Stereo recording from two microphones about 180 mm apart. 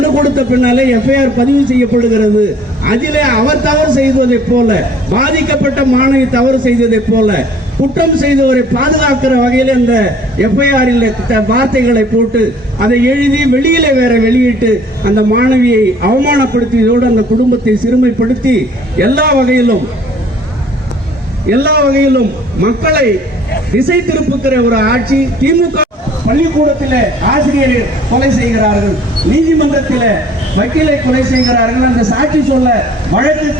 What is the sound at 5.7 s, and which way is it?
A man's voice, 55° right (ahead or behind).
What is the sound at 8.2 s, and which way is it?
A man's voice, 75° right (ahead or behind).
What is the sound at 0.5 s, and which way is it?
A man's voice, 65° right (ahead or behind).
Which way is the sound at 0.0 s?
45° right (ahead or behind).